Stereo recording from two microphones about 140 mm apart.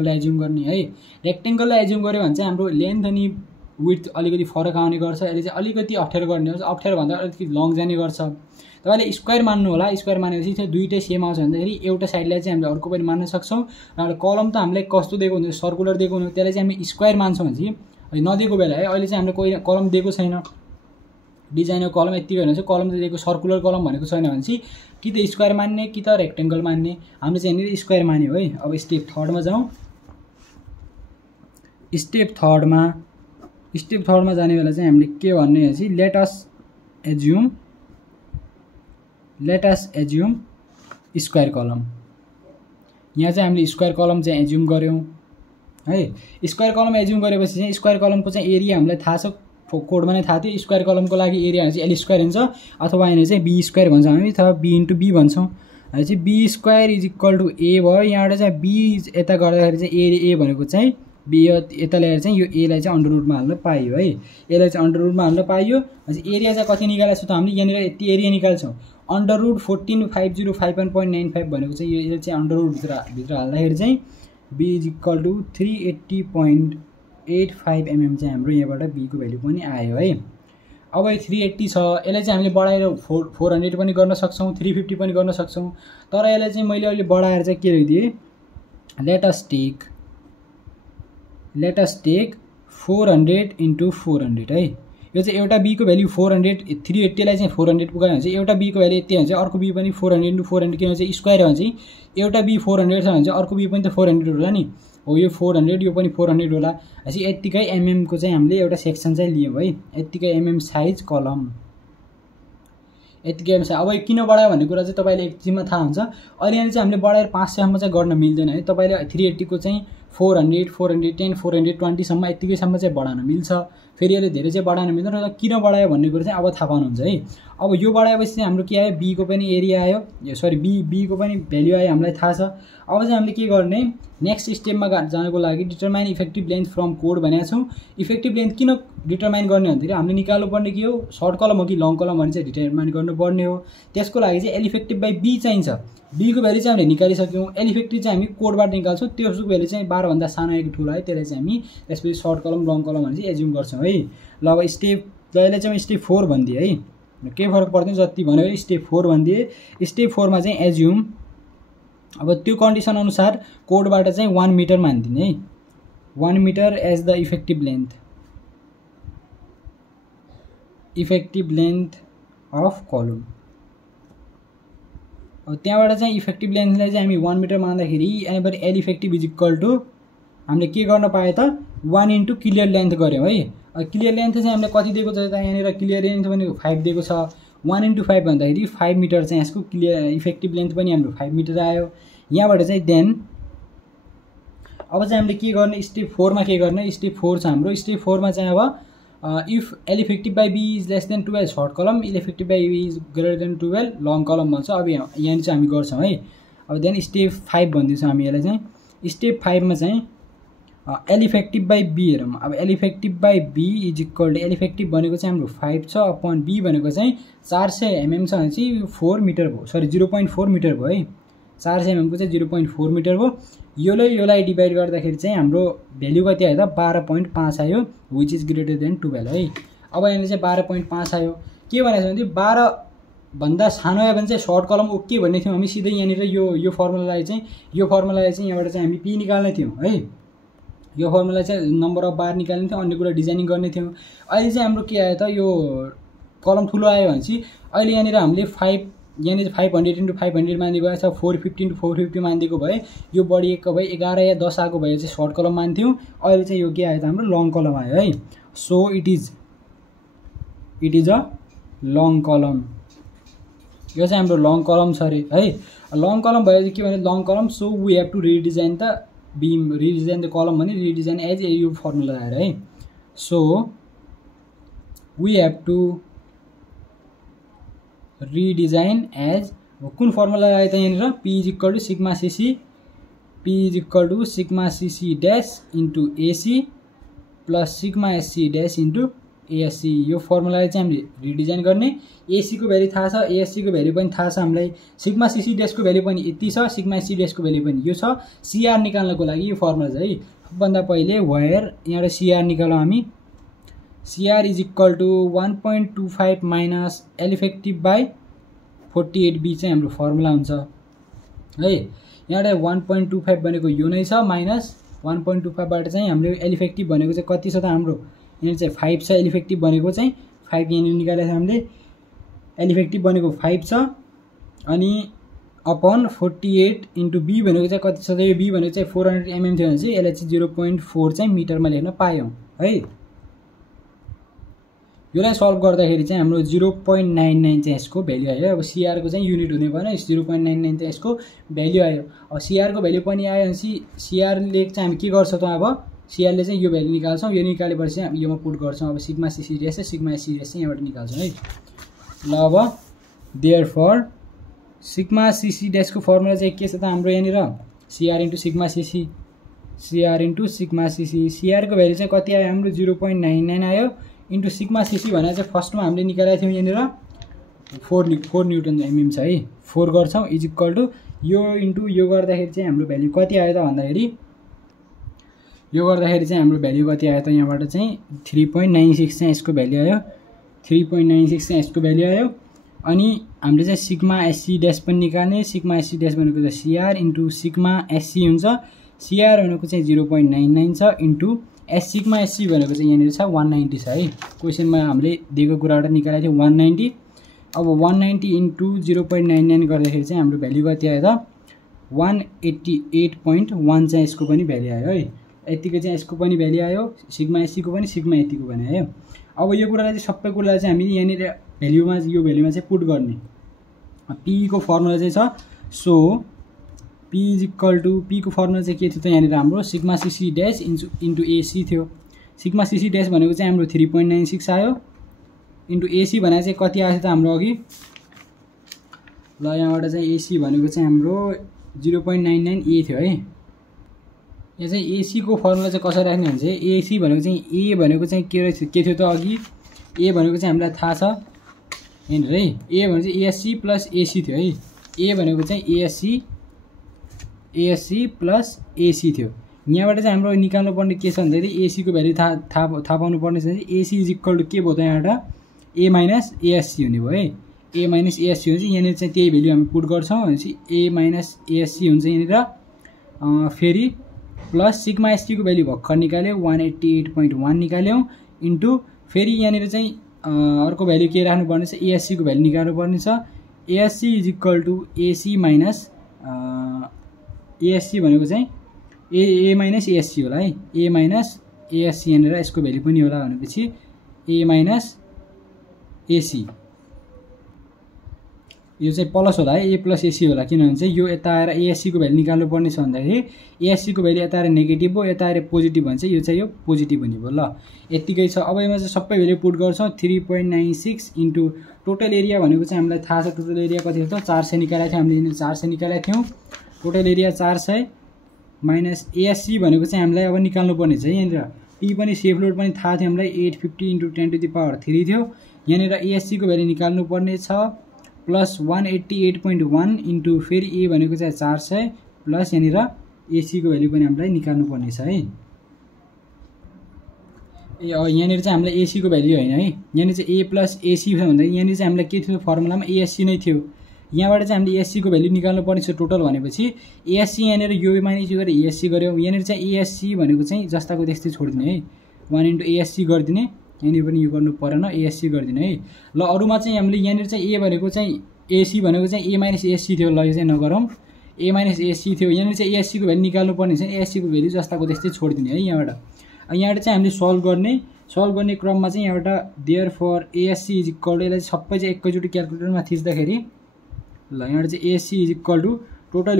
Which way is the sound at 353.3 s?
65° left (ahead or behind).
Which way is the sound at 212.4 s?
50° left (ahead or behind).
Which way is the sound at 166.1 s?
60° left (ahead or behind).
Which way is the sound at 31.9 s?
85° left.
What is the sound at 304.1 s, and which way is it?
Speech, 45° left (ahead or behind).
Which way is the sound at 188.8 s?
45° left (ahead or behind).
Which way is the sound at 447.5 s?
60° left (ahead or behind).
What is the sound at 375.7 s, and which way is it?
Speech, 40° left (ahead or behind).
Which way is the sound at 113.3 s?
40° left (ahead or behind).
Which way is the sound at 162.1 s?
55° left (ahead or behind).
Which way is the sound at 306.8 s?
45° left (ahead or behind).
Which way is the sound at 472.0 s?
55° left (ahead or behind).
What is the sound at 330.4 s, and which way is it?
Speech, 40° left (ahead or behind).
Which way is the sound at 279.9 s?
60° left (ahead or behind).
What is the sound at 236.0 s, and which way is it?
Speech, 35° left (ahead or behind).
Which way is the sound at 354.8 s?
90° left.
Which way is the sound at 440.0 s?
40° left (ahead or behind).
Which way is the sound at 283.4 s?
45° left (ahead or behind).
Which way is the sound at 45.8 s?
75° left (ahead or behind).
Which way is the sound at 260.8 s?
65° left (ahead or behind).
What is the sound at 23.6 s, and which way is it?
Speech, 40° left (ahead or behind).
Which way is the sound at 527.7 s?
40° left (ahead or behind).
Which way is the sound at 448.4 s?
60° left (ahead or behind).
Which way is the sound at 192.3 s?
50° left (ahead or behind).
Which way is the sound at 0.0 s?
45° left (ahead or behind).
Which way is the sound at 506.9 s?
55° left (ahead or behind).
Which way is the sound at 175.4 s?
50° left (ahead or behind).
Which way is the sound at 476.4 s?
65° left (ahead or behind).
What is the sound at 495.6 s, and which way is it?
Speech, 50° left (ahead or behind).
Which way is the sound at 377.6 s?
50° left (ahead or behind).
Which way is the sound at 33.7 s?
90° left.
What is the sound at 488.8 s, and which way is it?
Speech, 45° left (ahead or behind).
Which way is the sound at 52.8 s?
70° left (ahead or behind).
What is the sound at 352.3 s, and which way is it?
Speech, 45° left (ahead or behind).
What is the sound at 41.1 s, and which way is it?
Speech, 70° left (ahead or behind).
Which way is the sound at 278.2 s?
45° left (ahead or behind).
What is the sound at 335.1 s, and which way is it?
Speech, 40° left (ahead or behind).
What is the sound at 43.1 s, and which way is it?
Speech, 55° left (ahead or behind).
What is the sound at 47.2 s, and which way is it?
Speech, 55° left (ahead or behind).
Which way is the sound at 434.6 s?
35° left (ahead or behind).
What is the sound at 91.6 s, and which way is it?
Speech, 80° left.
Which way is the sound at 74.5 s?
70° left (ahead or behind).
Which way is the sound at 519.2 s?
50° left (ahead or behind).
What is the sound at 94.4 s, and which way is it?
Speech, 55° left (ahead or behind).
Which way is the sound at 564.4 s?
50° left (ahead or behind).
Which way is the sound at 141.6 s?
35° left (ahead or behind).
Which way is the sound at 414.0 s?
50° left (ahead or behind).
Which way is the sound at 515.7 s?
50° left (ahead or behind).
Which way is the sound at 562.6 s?
30° left (ahead or behind).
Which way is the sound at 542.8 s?
55° left (ahead or behind).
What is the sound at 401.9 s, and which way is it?
Speech, 50° left (ahead or behind).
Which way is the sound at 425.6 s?
45° left (ahead or behind).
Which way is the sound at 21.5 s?
45° left (ahead or behind).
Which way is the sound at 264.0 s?
45° left (ahead or behind).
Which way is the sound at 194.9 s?
55° left (ahead or behind).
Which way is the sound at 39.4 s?
65° left (ahead or behind).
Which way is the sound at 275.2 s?
40° left (ahead or behind).